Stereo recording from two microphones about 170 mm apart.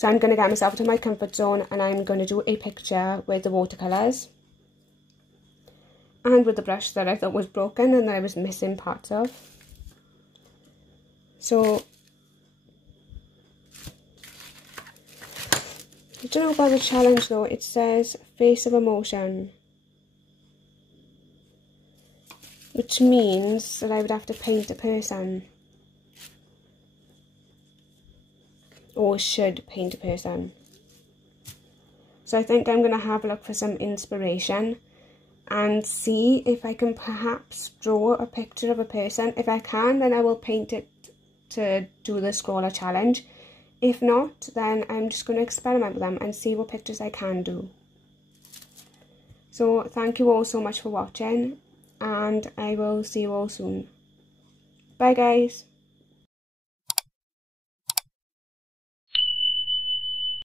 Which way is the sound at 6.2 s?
15° left (ahead or behind).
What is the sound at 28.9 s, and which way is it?
Speech, 30° left (ahead or behind).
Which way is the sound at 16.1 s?
35° left (ahead or behind).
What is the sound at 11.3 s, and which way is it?
Speech, 35° left (ahead or behind).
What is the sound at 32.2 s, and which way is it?
Speech, 15° left (ahead or behind).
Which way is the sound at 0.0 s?
20° left (ahead or behind).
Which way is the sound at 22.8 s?
30° left (ahead or behind).